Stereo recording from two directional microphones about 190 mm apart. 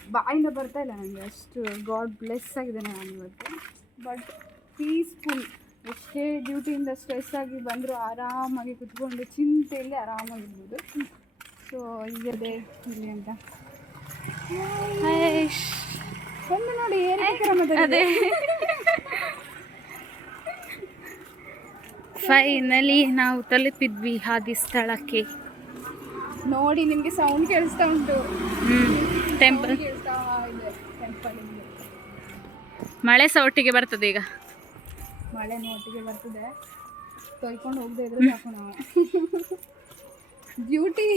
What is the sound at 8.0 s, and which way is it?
Speech, 20° left (ahead or behind).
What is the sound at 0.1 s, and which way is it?
Speech, 15° left (ahead or behind).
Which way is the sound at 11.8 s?
5° right (ahead or behind).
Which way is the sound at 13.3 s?
40° right (ahead or behind).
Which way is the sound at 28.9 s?
40° right (ahead or behind).